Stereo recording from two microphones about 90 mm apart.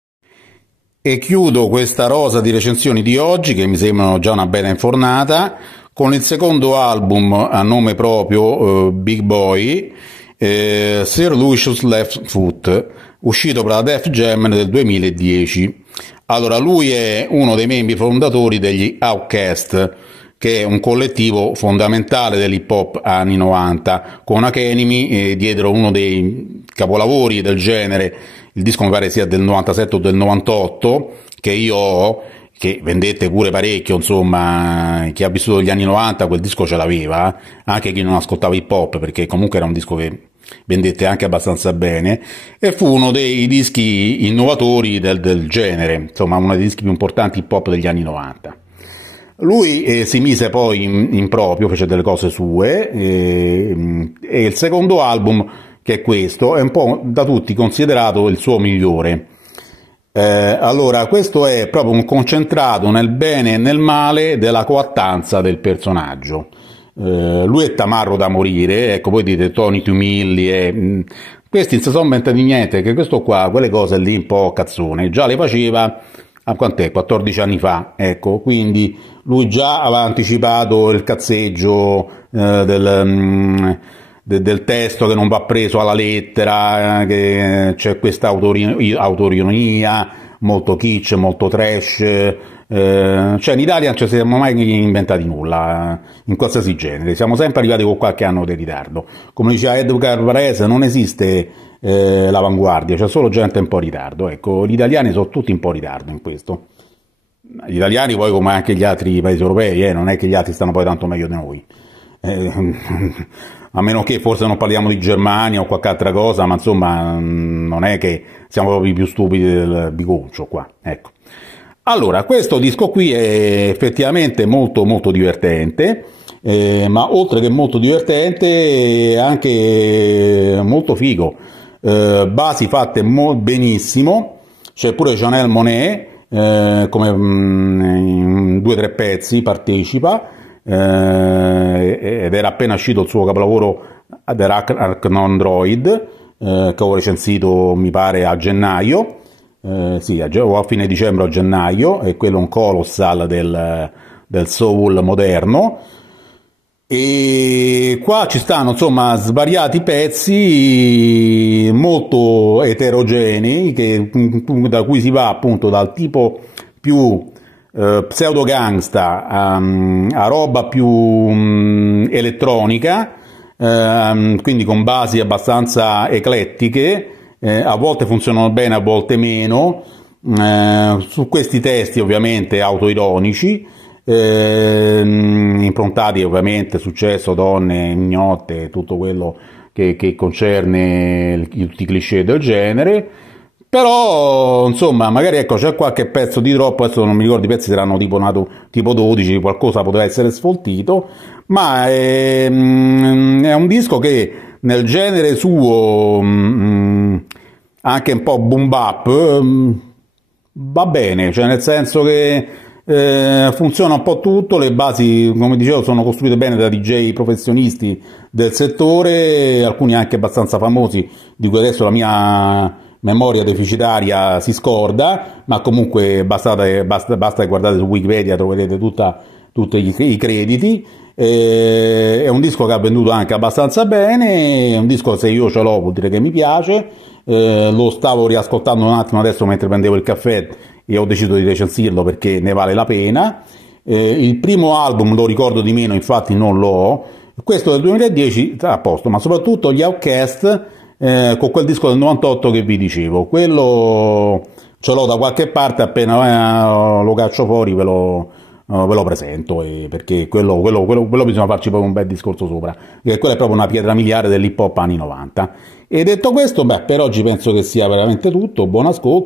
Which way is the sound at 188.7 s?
55° left (ahead or behind).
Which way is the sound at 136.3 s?
55° left (ahead or behind).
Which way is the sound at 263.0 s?
50° left (ahead or behind).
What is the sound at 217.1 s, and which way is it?
A man's voice, 35° left (ahead or behind).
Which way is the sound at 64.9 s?
Centre (ahead or behind).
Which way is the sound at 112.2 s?
40° left (ahead or behind).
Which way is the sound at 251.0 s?
45° left (ahead or behind).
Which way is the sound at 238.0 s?
45° left (ahead or behind).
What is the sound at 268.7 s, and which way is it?
Speech, 80° left.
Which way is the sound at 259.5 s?
65° left (ahead or behind).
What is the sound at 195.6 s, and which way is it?
Speech, 25° left (ahead or behind).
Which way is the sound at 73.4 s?
30° left (ahead or behind).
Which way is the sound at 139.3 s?
50° left (ahead or behind).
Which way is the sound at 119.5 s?
25° left (ahead or behind).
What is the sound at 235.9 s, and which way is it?
Speech, 40° left (ahead or behind).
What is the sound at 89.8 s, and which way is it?
Speech, 35° left (ahead or behind).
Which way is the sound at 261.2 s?
5° left (ahead or behind).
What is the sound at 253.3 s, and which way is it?
Speech, 45° left (ahead or behind).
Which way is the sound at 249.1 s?
40° left (ahead or behind).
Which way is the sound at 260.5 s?
20° left (ahead or behind).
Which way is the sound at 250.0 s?
35° left (ahead or behind).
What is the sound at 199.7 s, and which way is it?
Speech, 35° left (ahead or behind).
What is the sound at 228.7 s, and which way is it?
Speech, 70° left (ahead or behind).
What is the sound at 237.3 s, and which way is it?
Speech, 90° left.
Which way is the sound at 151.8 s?
50° left (ahead or behind).